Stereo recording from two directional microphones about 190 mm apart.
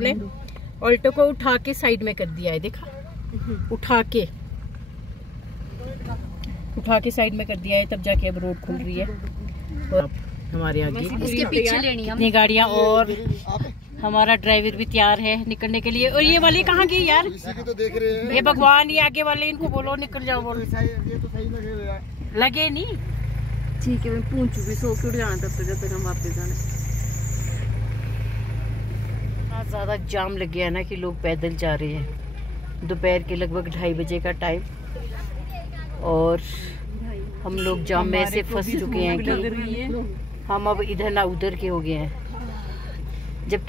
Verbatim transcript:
Alto को उठा के साइड में कर दिया है, देखा, उठा के उठा के साइड में कर दिया है, तब जाके अब रोड खुल रही है। और हमारे आगे इसके पीछे लेनी है इतनी गाड़ियाँ, और हमारा ड्राइवर भी तैयार है निकलने के लिए। और ये वाले कहाँ गए यार, तो देख रहे हैं। ये भगवान, ये आगे वाले इनको बोलो निकल जाओ, बोलो। ये तो सही लगे, लगे नहीं, ठीक है। मैं पूछू भी सो के जाना तब तक तक हम वापस जाना। ज्यादा जाम लग गया ना कि लोग पैदल जा रहे हैं। दोपहर के लगभग ढाई बजे का टाइम, और हम लोग जाम में ऐसे फंस चुके हैं कि हम अब इधर ना उधर के हो गए हैं। जबकि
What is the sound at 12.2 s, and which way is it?
Speech, 30° left (ahead or behind).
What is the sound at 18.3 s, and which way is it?
Speech, 40° left (ahead or behind).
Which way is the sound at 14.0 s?
40° left (ahead or behind).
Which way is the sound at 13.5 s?
65° left (ahead or behind).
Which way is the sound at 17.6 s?
70° left (ahead or behind).